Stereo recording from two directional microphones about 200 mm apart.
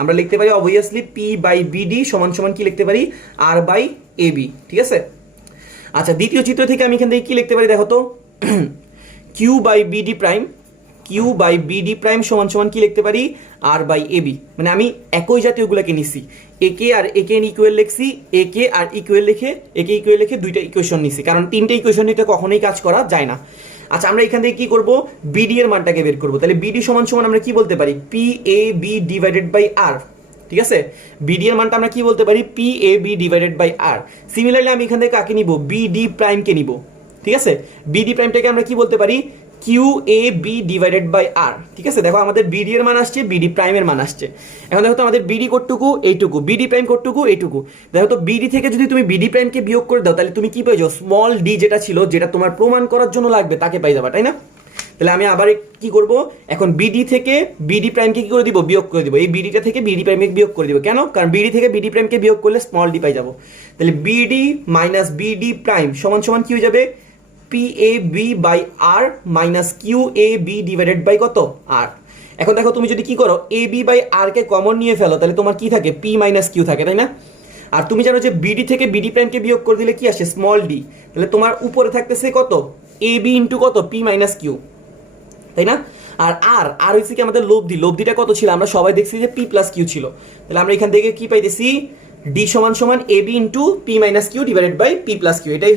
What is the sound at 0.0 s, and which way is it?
Speech, 45° right (ahead or behind).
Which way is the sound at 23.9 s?
40° right (ahead or behind).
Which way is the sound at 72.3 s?
40° right (ahead or behind).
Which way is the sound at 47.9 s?
40° right (ahead or behind).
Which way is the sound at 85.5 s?
35° right (ahead or behind).